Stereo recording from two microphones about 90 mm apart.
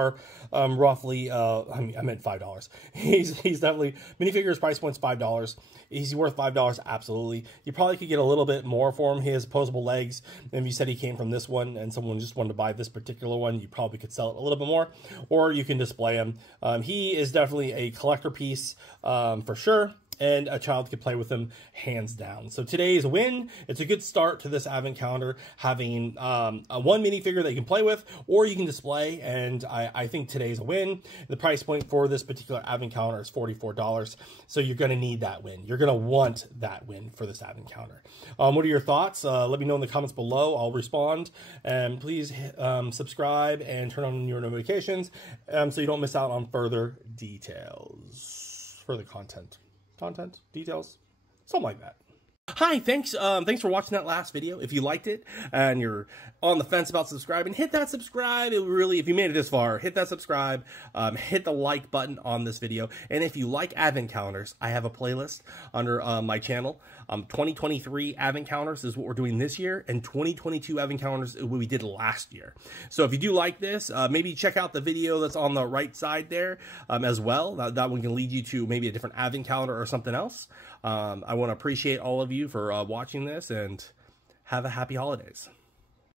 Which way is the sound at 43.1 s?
55° right (ahead or behind).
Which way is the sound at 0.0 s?
30° right (ahead or behind).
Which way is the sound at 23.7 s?
60° right (ahead or behind).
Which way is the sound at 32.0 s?
45° right (ahead or behind).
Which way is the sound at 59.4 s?
35° right (ahead or behind).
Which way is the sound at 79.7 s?
25° right (ahead or behind).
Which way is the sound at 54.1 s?
40° right (ahead or behind).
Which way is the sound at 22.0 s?
50° right (ahead or behind).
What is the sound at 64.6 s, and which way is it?
Speech, 30° right (ahead or behind).